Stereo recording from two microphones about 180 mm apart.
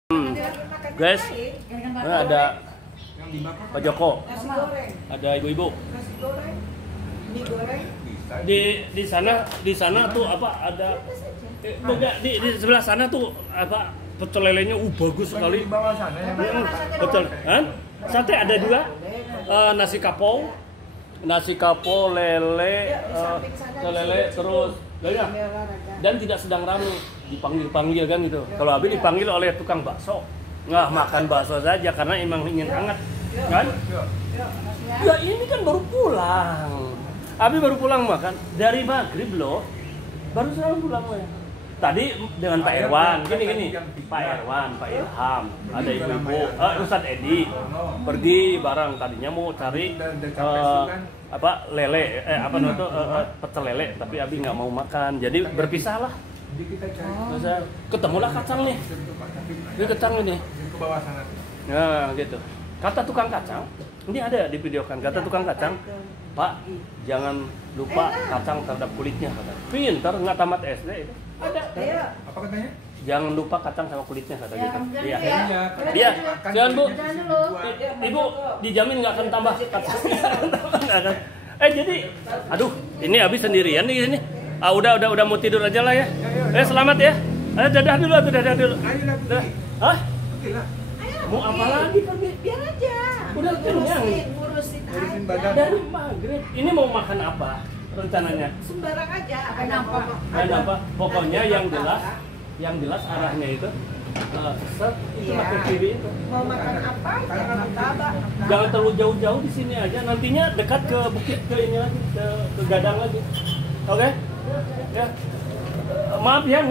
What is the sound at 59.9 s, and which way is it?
A man's voice, 25° left (ahead or behind).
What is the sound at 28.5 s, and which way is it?
A man's voice, 20° left (ahead or behind).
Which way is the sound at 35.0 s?
20° left (ahead or behind).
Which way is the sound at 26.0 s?
35° left (ahead or behind).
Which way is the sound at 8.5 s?
45° left (ahead or behind).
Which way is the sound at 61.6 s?
10° left (ahead or behind).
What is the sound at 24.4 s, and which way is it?
A man's voice, 35° left (ahead or behind).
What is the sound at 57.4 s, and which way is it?
A man's voice, 30° left (ahead or behind).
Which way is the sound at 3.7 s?
20° left (ahead or behind).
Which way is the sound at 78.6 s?
25° left (ahead or behind).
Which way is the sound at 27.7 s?
35° left (ahead or behind).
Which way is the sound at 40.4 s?
10° left (ahead or behind).